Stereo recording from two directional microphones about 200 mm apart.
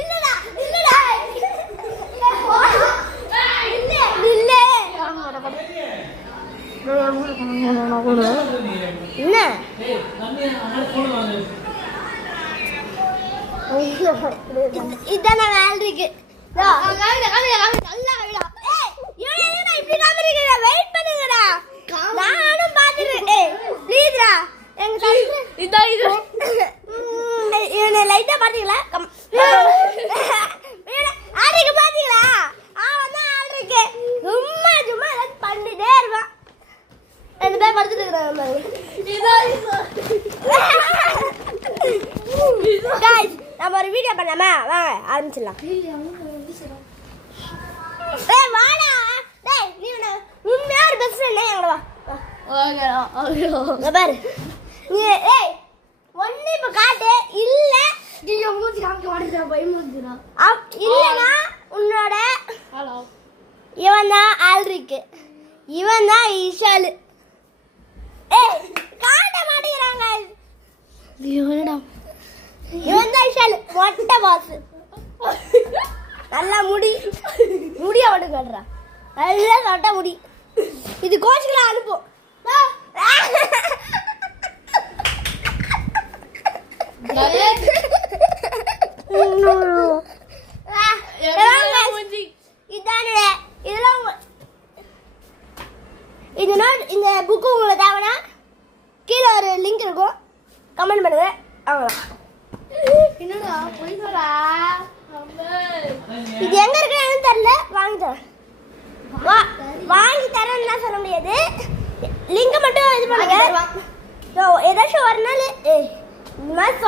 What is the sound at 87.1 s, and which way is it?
A woman's voice, 25° right (ahead or behind).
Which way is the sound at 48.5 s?
25° left (ahead or behind).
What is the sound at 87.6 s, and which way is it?
A child's voice, 35° right (ahead or behind).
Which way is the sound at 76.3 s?
10° right (ahead or behind).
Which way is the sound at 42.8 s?
5° right (ahead or behind).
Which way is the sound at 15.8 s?
30° left (ahead or behind).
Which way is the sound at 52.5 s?
20° right (ahead or behind).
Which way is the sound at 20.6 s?
20° left (ahead or behind).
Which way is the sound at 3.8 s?
25° left (ahead or behind).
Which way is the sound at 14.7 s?
5° left (ahead or behind).